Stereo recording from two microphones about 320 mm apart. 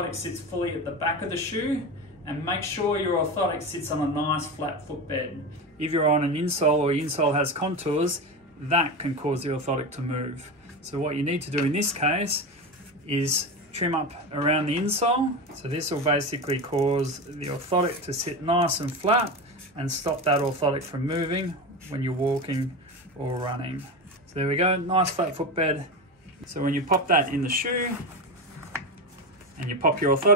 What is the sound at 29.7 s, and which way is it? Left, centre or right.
Speech, right.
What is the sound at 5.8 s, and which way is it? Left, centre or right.
Speech, centre.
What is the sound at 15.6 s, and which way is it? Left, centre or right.
Speech, centre.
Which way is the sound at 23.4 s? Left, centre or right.
Centre.